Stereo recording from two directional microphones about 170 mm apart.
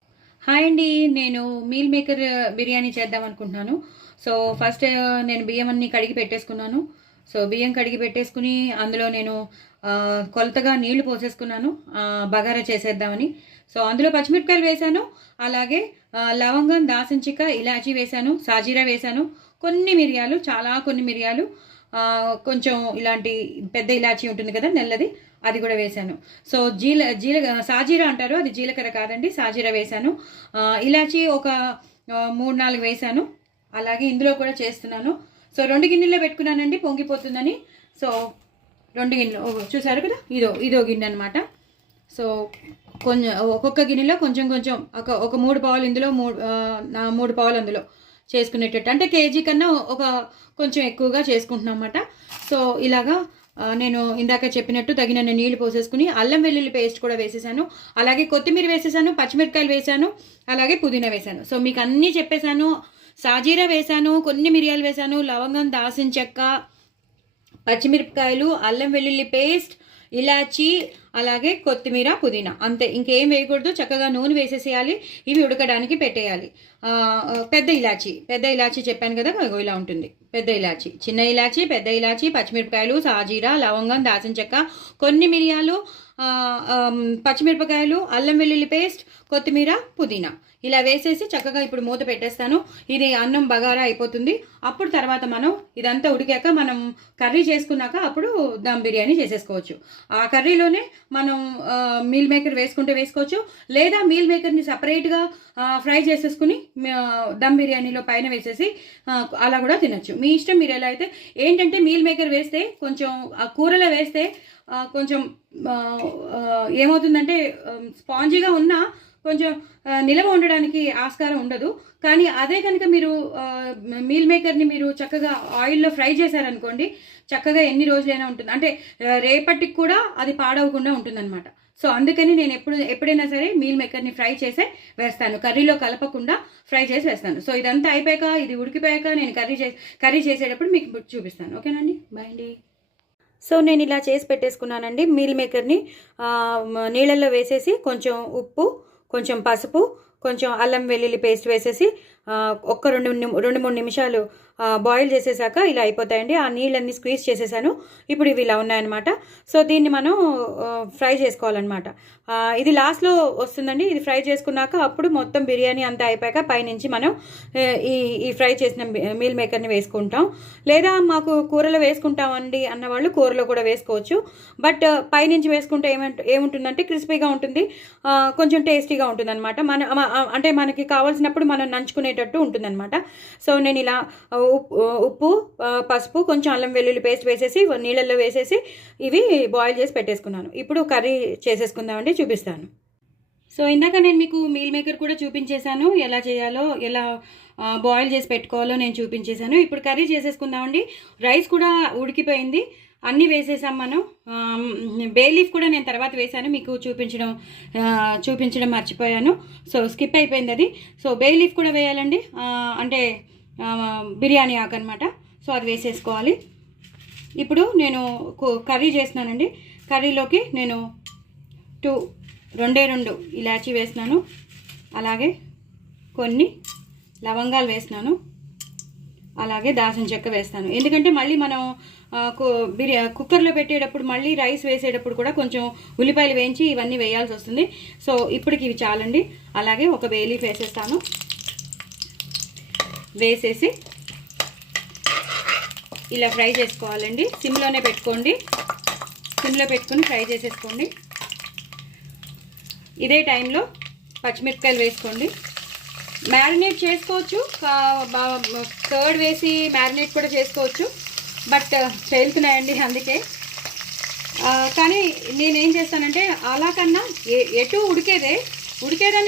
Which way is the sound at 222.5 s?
35° right (ahead or behind).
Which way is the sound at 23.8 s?
50° right (ahead or behind).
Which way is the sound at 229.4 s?
35° right (ahead or behind).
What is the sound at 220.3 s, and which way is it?
A woman's voice, 35° right (ahead or behind).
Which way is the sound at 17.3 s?
55° right (ahead or behind).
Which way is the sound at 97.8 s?
55° right (ahead or behind).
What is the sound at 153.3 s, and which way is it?
A woman's voice, centre (ahead or behind).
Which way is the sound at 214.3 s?
35° right (ahead or behind).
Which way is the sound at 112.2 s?
55° right (ahead or behind).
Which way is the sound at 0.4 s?
55° right (ahead or behind).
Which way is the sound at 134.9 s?
50° right (ahead or behind).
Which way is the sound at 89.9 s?
45° right (ahead or behind).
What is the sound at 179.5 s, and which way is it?
A woman's voice, 5° right (ahead or behind).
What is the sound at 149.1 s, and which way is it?
A woman's voice, 10° right (ahead or behind).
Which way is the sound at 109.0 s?
55° right (ahead or behind).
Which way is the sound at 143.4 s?
Centre (ahead or behind).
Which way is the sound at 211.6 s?
30° right (ahead or behind).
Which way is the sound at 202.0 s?
40° right (ahead or behind).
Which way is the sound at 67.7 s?
50° right (ahead or behind).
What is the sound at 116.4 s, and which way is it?
A woman's voice, 50° right (ahead or behind).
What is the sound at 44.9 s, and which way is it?
Speech, 50° right (ahead or behind).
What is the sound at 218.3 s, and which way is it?
A woman's voice, 35° right (ahead or behind).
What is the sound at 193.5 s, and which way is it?
Speech, 35° right (ahead or behind).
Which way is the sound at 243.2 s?
40° right (ahead or behind).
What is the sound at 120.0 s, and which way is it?
A woman's voice, 50° right (ahead or behind).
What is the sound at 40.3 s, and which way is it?
A woman's voice, 50° right (ahead or behind).